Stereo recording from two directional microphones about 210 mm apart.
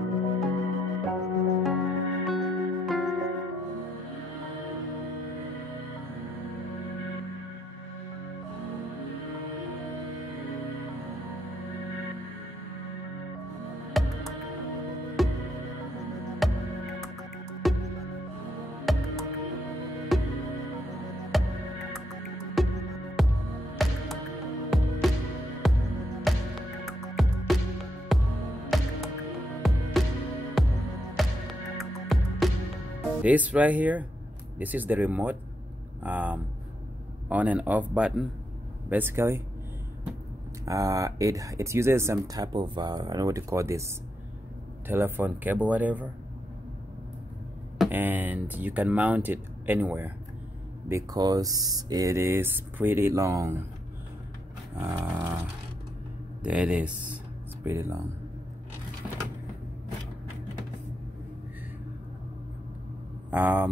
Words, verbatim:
This right here, this is the remote um, on and off button. Basically, uh, it it uses some type of uh, I don't know what to call this, telephone cable, whatever, and you can mount it anywhere because it is pretty long. Uh, there it is. It's pretty long. Um,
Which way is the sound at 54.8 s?
10° right (ahead or behind).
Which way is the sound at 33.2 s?
5° right (ahead or behind).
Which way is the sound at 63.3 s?
10° right (ahead or behind).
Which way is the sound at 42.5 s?
20° right (ahead or behind).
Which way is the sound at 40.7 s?
15° right (ahead or behind).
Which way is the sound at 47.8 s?
10° right (ahead or behind).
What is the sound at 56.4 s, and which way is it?
Speech, 5° right (ahead or behind).